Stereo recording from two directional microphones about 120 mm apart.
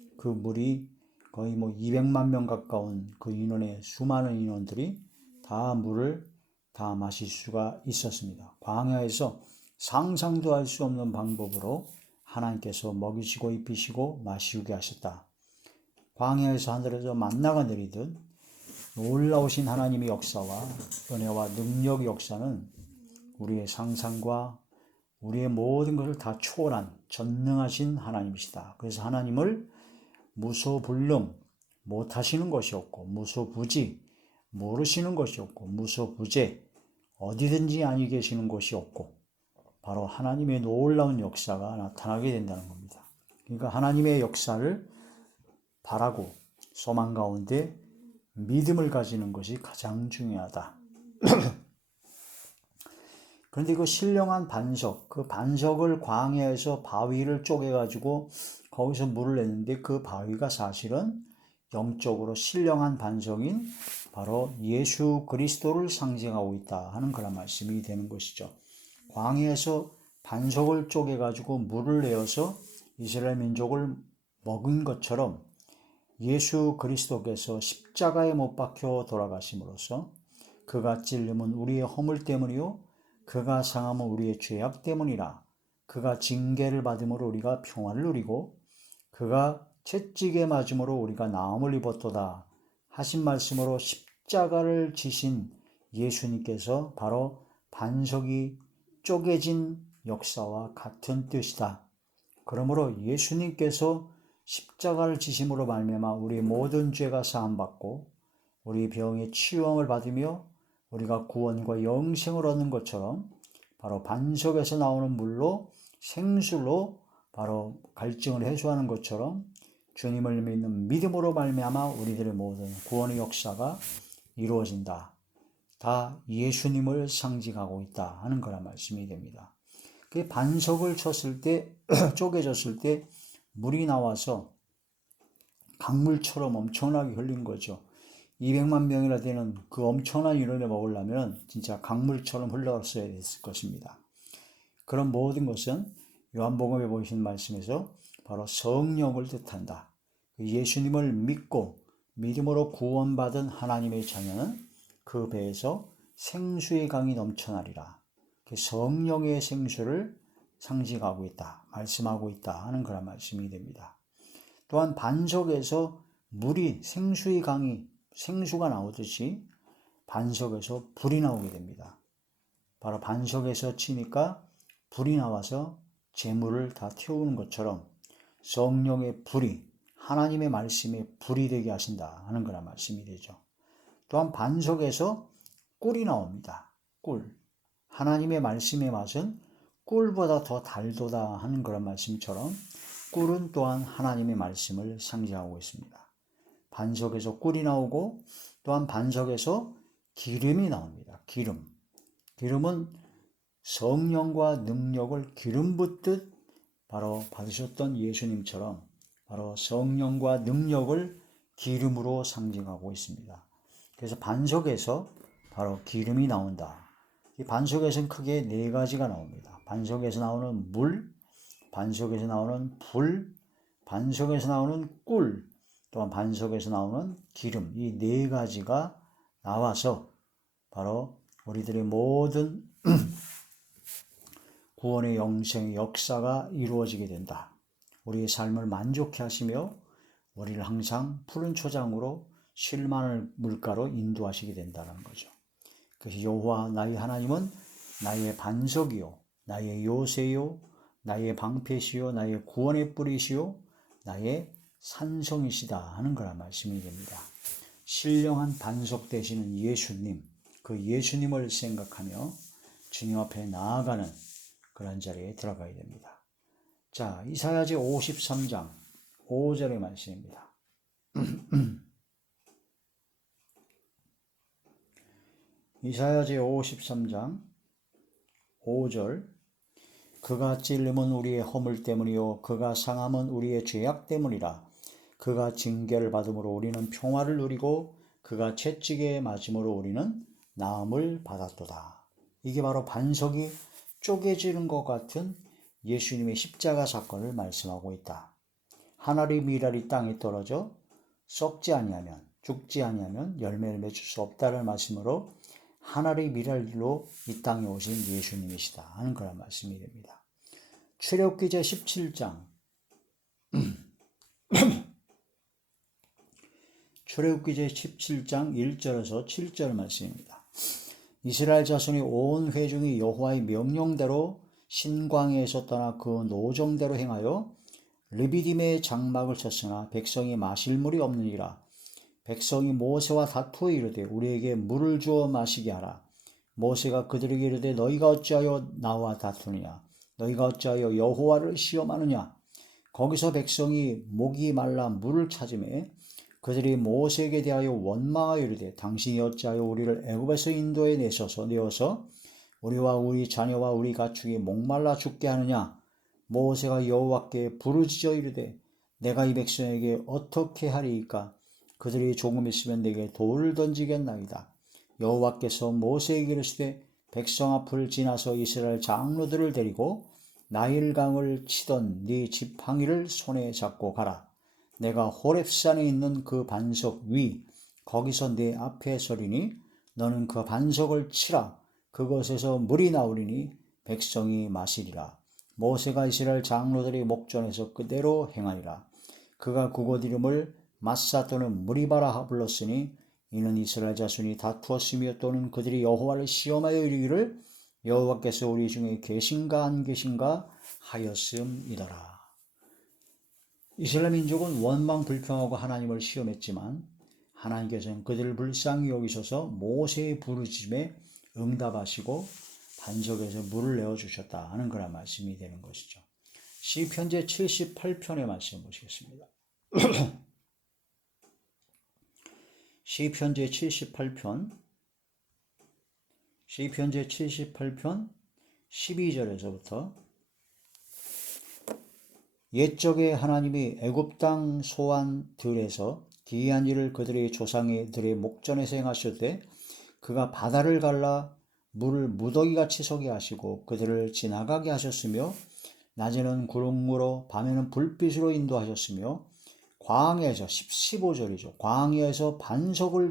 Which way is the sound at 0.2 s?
30° left (ahead or behind).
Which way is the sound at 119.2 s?
30° left (ahead or behind).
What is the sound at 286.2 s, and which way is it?
Speech, 30° left (ahead or behind).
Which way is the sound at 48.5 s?
30° left (ahead or behind).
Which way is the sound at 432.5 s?
35° left (ahead or behind).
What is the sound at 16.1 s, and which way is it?
Speech, 35° left (ahead or behind).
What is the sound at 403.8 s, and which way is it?
Speech, 40° left (ahead or behind).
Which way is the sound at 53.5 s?
30° left (ahead or behind).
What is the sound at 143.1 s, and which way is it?
Speech, 35° left (ahead or behind).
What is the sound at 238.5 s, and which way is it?
Speech, 30° left (ahead or behind).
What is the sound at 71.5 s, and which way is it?
Speech, 30° left (ahead or behind).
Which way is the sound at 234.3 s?
35° left (ahead or behind).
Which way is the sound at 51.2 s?
35° left (ahead or behind).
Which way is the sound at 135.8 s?
35° left (ahead or behind).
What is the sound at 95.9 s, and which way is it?
Speech, 25° left (ahead or behind).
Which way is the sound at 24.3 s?
30° left (ahead or behind).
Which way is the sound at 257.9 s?
35° left (ahead or behind).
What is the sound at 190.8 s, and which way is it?
Speech, 30° left (ahead or behind).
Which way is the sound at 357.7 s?
40° left (ahead or behind).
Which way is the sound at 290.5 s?
35° left (ahead or behind).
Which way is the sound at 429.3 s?
50° left (ahead or behind).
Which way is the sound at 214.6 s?
25° left (ahead or behind).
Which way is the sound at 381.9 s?
35° left (ahead or behind).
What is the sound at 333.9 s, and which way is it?
Speech, 40° left (ahead or behind).